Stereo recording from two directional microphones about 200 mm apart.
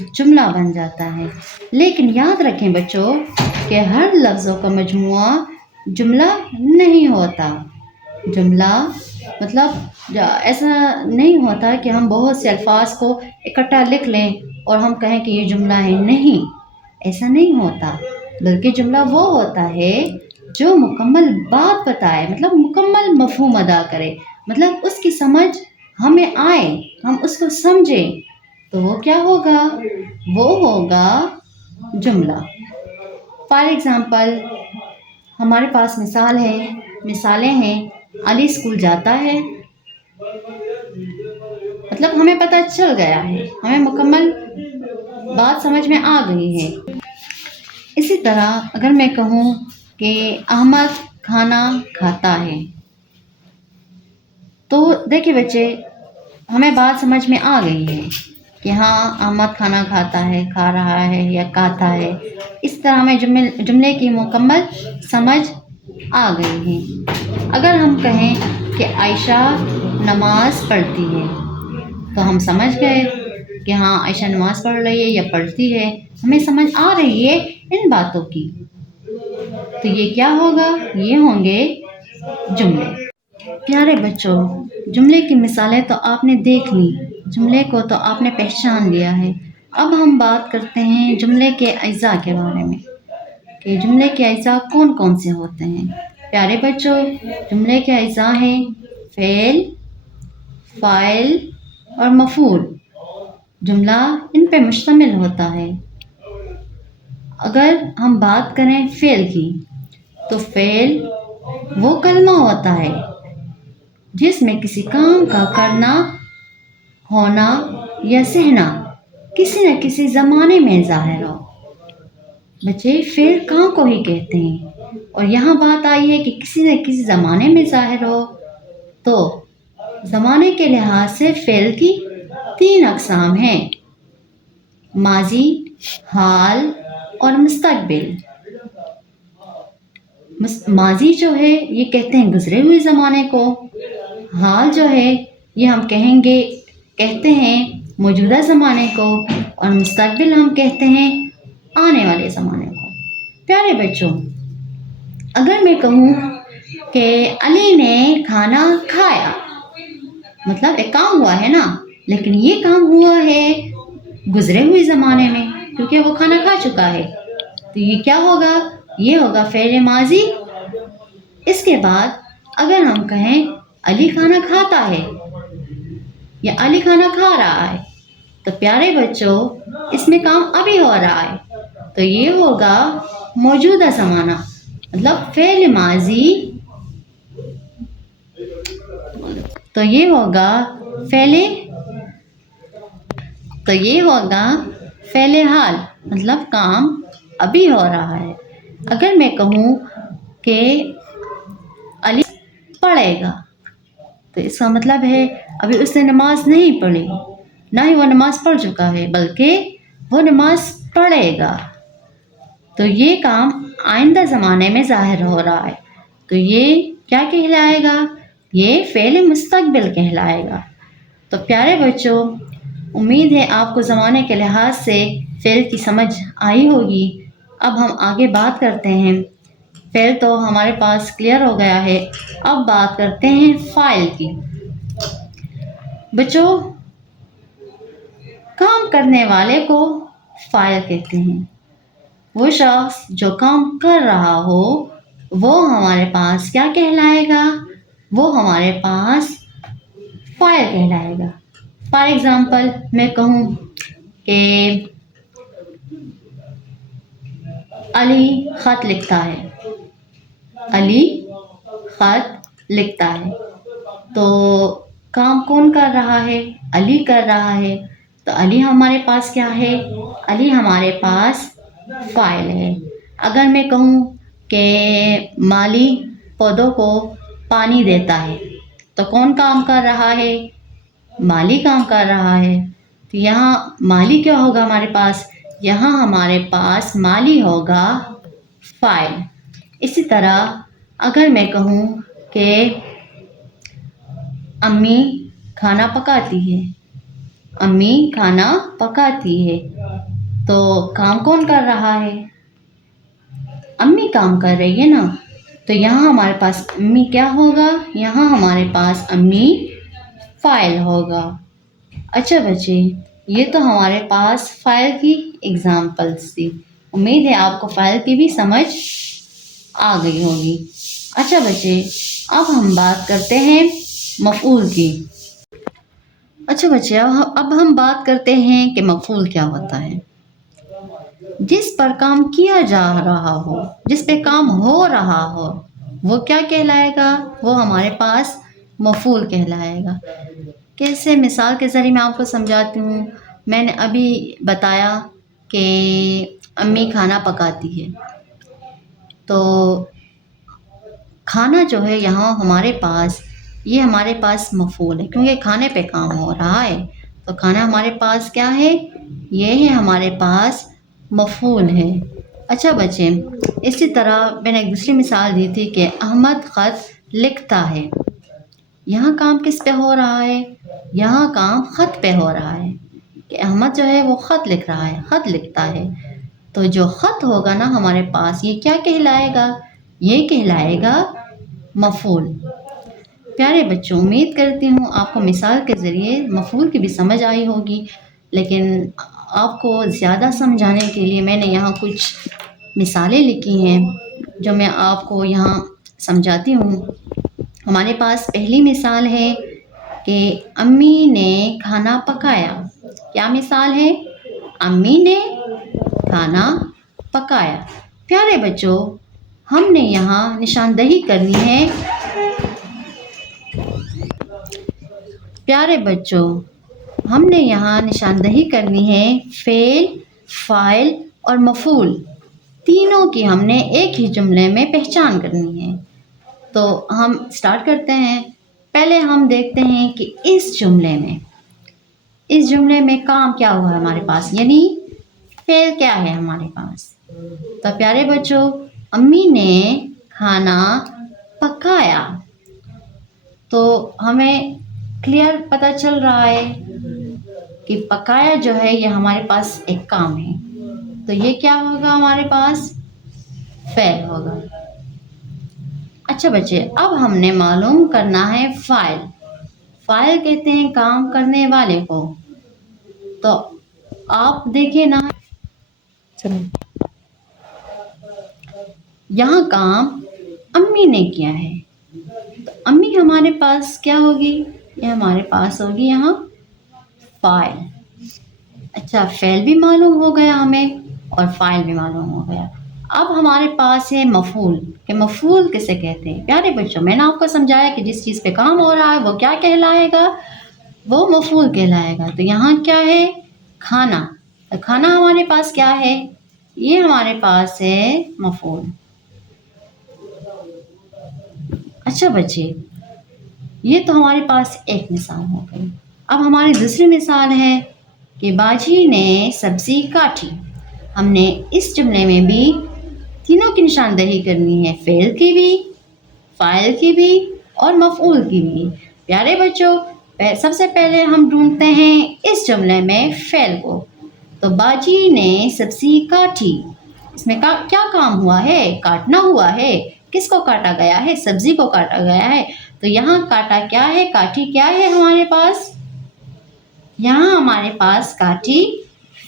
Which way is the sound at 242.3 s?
60° right (ahead or behind).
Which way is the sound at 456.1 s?
65° right (ahead or behind).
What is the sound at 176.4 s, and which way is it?
A woman's voice, 60° right (ahead or behind).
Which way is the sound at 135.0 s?
55° right (ahead or behind).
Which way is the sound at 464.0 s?
65° right (ahead or behind).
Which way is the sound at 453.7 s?
65° right (ahead or behind).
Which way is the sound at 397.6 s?
60° right (ahead or behind).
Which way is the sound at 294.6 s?
50° right (ahead or behind).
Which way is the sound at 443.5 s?
65° right (ahead or behind).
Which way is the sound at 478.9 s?
65° right (ahead or behind).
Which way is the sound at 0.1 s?
50° right (ahead or behind).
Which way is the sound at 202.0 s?
60° right (ahead or behind).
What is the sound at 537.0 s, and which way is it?
A woman's voice, 65° right (ahead or behind).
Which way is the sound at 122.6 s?
55° right (ahead or behind).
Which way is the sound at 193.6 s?
60° right (ahead or behind).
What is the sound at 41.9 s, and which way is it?
A woman's voice, 50° right (ahead or behind).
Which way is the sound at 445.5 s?
65° right (ahead or behind).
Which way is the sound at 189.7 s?
60° right (ahead or behind).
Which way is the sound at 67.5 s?
45° right (ahead or behind).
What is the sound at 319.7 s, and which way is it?
A woman's voice, 50° right (ahead or behind).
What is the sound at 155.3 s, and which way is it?
A woman's voice, 60° right (ahead or behind).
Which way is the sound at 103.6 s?
55° right (ahead or behind).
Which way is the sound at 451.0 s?
65° right (ahead or behind).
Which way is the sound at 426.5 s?
65° right (ahead or behind).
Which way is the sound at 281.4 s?
60° right (ahead or behind).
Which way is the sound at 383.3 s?
60° right (ahead or behind).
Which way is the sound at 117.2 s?
55° right (ahead or behind).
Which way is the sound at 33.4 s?
50° right (ahead or behind).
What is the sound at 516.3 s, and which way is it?
A woman's voice, 60° right (ahead or behind).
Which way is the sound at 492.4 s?
65° right (ahead or behind).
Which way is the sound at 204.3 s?
60° right (ahead or behind).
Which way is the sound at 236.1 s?
60° right (ahead or behind).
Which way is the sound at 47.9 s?
50° right (ahead or behind).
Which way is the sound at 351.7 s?
55° right (ahead or behind).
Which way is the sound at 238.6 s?
60° right (ahead or behind).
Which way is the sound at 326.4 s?
55° right (ahead or behind).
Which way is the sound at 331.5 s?
55° right (ahead or behind).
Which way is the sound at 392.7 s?
55° right (ahead or behind).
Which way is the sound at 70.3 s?
50° right (ahead or behind).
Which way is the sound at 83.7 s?
55° right (ahead or behind).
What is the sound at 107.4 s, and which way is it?
Speech, 55° right (ahead or behind).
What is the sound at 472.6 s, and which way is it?
A woman's voice, 65° right (ahead or behind).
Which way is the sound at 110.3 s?
55° right (ahead or behind).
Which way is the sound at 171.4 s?
55° right (ahead or behind).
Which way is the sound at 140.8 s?
55° right (ahead or behind).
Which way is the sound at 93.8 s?
50° right (ahead or behind).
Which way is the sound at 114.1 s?
55° right (ahead or behind).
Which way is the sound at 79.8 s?
50° right (ahead or behind).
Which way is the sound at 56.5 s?
50° right (ahead or behind).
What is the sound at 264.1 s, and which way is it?
A woman's voice, 60° right (ahead or behind).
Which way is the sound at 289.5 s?
60° right (ahead or behind).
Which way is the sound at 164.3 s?
55° right (ahead or behind).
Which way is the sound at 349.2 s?
60° right (ahead or behind).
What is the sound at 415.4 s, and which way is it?
A woman's voice, 65° right (ahead or behind).